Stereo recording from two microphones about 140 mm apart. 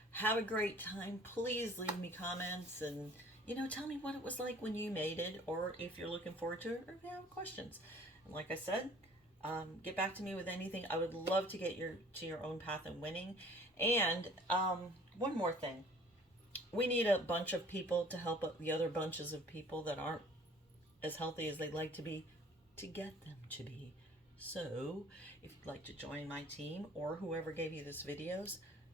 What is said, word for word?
Have a great time. Please leave me comments and, you know, tell me what it was like when you made it, or if you're looking forward to it, or if you have questions. And like I said, um, get back to me with anything. I would love to get your to your own path and winning. And um, one more thing. We need a bunch of people to help the other bunches of people that aren't as healthy as they'd like to be, to get them to be. So if you'd like to join my team, or whoever gave you this videos,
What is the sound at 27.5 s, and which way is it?
Speech, 15° left (ahead or behind).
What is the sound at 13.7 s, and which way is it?
Speech, 15° left (ahead or behind).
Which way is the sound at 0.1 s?
10° left (ahead or behind).